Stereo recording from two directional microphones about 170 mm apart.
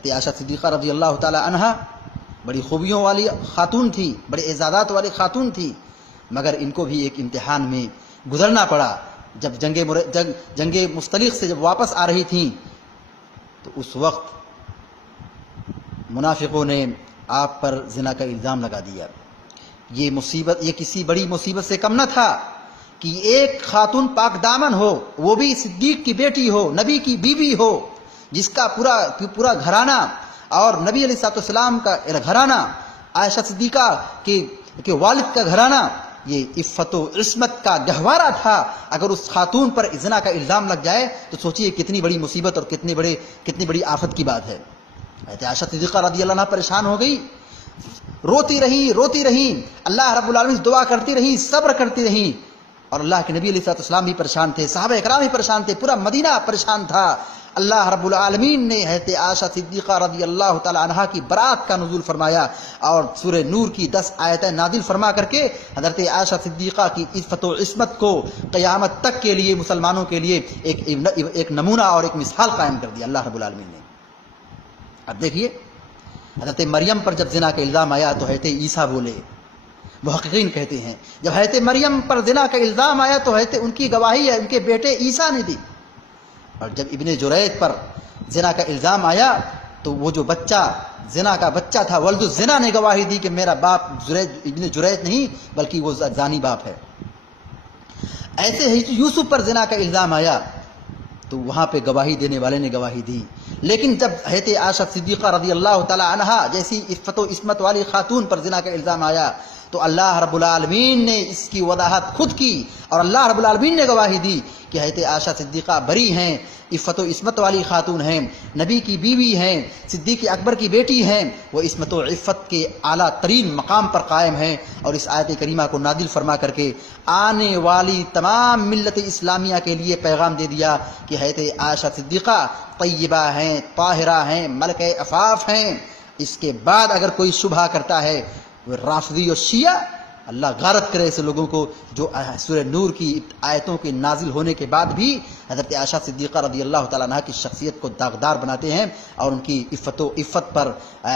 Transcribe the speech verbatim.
आयशा सिद्दीक़ा रज़ियल्लाहु ताला अन्हा बड़ी खूबियों वाली खातून थी, बड़े इजादात वाली खातून थी, मगर इनको भी एक इम्तिहान में गुजरना पड़ा। जब जंगे जंग, जंगे मुस्तलिक से जब वापस आ रही थी तो उस वक्त मुनाफिकों ने आप पर जिना का इल्ज़ाम लगा दिया। ये मुसीबत, ये किसी बड़ी मुसीबत से कम न था कि एक खातून पाक दामन हो, वो भी सिद्दीक की बेटी हो, नबी की बीवी हो, जिसका पूरा पूरा घराना और नबी अलैहिस्सलाम का घराना, आयशा सिद्दीका के, के वालिद का घराना, ये इफ़्फ़त व इस्मत का गहवारा था। अगर उस खातून पर ज़िना का इल्ज़ाम लग जाए तो सोचिए कितनी बड़ी मुसीबत और कितनी बड़े कितनी बड़ी आफत की बात है। आयशा सिद्दीक़ा रज़ियल्लाहु अन्हा परेशान हो गई, रोती रही रोती रही, अल्लाह रब्बुल आलमीन से दुआ करती रही, सब्र करती रही, और अल्लाह के नबी अलैहिस्सलाम भी परेशान थे, सहाबा इकराम भी परेशान थे, पूरा मदीना परेशान था। अल्लाह रब्बुल आलमीन ने हज़रत आयशा सिद्दीक़ा रज़ियल्लाहु ताला अन्हा की बरात का नुज़ूल फरमाया और सूरह नूर की दस आयतें नादिल फरमा करके हज़रत आयशा सिद्दीक़ा की इफ़्फ़त व इस्मत को क़यामत तक के लिए मुसलमानों के लिए एक एक नमूना और एक मिसाल कायम कर दिया अल्लाह रब्बुल आलमीन ने। अब देखिए, हज़रत मरियम पर जब ज़िना का इल्ज़ाम आया तो हज़रत ईसा बोले। मुहक़्क़ीन कहते हैं जब हज़रत मरियम पर ज़िना का इल्ज़ाम आया तो हज़रत उनकी गवाही है उनके बेटे ईसा ने दी, और जब इब्ने जुरैज पर ज़िना का इल्ज़ाम आया तो वो जो बच्चा ज़िना का बच्चा था वल्दु ज़िना ने गवाही दी कि मेरा बाप जुरैज इब्ने जुरैज नहीं बल्कि वो ज़ानी बाप है। ऐसे ही यूसुफ पर ज़िना का इल्ज़ाम आया तो वहाँ पे गवाही देने वाले ने गवाही दी। लेकिन जब हज़रत आयशा सिद्दीक़ा रज़ियल्लाहु ताला अन्हा जैसी इफ़्फ़त व इस्मत वाली खातून पर ज़िना का इल्ज़ाम आया तो अल्लाह रब्बुल आलमीन ने इसकी वदाहत खुद की और अल्लाह रब्बुल आलमीन ने गवाही दी कि हज़रत आयशा सिद्दीक़ा बरी हैं, इफ़्फ़त व इस्मत वाली खातून हैं, नबी की बीवी हैं, सिद्दीक़ अकबर की बेटी हैं, वो इस्मत व इफ़्फ़त के आला तरीन मकाम पर कायम हैं। और इस आयत करीमा को नादिल फरमा करके आने वाली तमाम मिल्लत इस्लामिया के लिए पैगाम दे दिया कि हज़रत आयशा सिद्दीक़ा तय्यबा हैं, ताहिरा हैं, मलके अफ़ाफ हैं। इसके बाद अगर कोई शुबहा करता है वो राफ़िदी और शिया, अल्लाह गारत करे ऐसे लोगों को जो सूरह नूर की आयतों के नाजिल होने के बाद भी हज़रत आयशा सिद्दीक़ा रज़ियल्लाहु ताला अन्हा की शख्सियत को दागदार बनाते हैं और उनकी इफ़्फ़त व इफ़्फ़त पर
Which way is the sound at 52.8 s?
20° left (ahead or behind).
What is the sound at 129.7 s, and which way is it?
A man's voice, 20° left (ahead or behind).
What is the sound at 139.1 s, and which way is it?
A man's voice, 20° left (ahead or behind).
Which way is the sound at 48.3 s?
15° left (ahead or behind).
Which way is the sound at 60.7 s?
15° left (ahead or behind).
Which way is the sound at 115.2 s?
20° left (ahead or behind).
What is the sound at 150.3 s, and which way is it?
A man's voice, 15° left (ahead or behind).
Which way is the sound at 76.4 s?
15° left (ahead or behind).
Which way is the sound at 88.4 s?
10° left (ahead or behind).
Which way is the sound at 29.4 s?
15° left (ahead or behind).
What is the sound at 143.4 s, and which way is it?
A man's voice, 10° left (ahead or behind).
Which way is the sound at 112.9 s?
15° left (ahead or behind).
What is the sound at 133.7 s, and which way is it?
A man's voice, 10° left (ahead or behind).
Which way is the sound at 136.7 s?
15° left (ahead or behind).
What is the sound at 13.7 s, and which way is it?
A man's voice, 15° left (ahead or behind).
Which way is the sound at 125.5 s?
15° left (ahead or behind).